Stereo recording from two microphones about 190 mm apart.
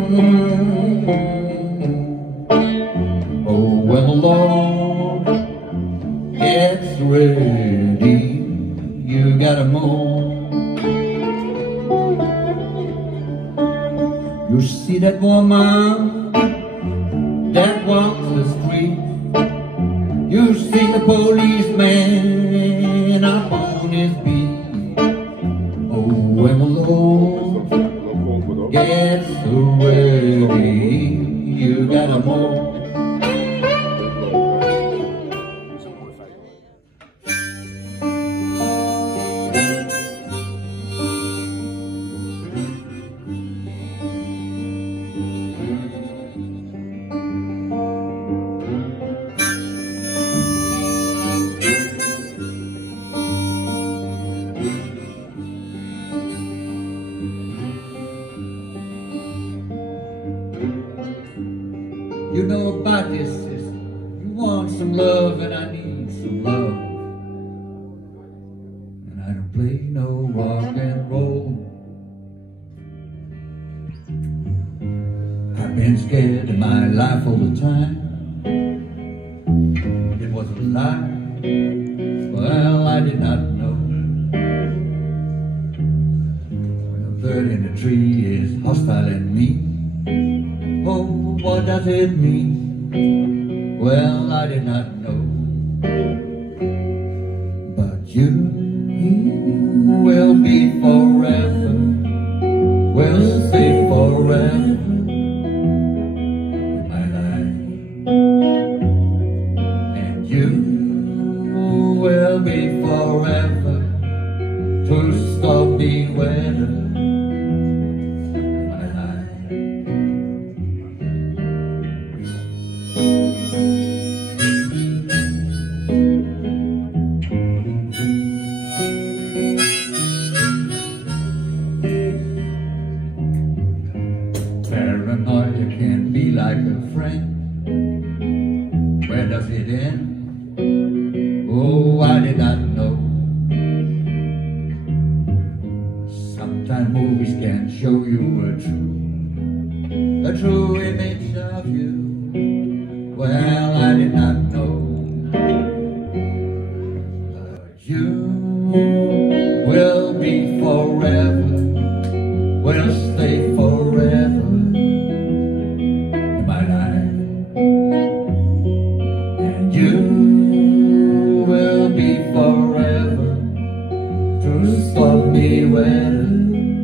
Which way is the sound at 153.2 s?
30° left (ahead or behind).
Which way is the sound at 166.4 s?
30° left (ahead or behind).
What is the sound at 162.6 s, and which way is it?
Music, 30° left (ahead or behind).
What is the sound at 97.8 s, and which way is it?
Music, 30° left (ahead or behind).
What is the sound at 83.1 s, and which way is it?
Mantra, 30° left (ahead or behind).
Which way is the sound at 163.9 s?
30° left (ahead or behind).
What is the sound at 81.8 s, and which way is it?
Music, 55° left (ahead or behind).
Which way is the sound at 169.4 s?
30° left (ahead or behind).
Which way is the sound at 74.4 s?
55° left (ahead or behind).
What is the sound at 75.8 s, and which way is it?
Music, 30° left (ahead or behind).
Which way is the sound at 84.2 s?
55° left (ahead or behind).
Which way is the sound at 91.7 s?
30° left (ahead or behind).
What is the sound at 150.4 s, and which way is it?
Music, 30° left (ahead or behind).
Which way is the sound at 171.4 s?
30° left (ahead or behind).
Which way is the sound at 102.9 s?
30° left (ahead or behind).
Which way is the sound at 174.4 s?
30° left (ahead or behind).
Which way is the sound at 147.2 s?
30° left (ahead or behind).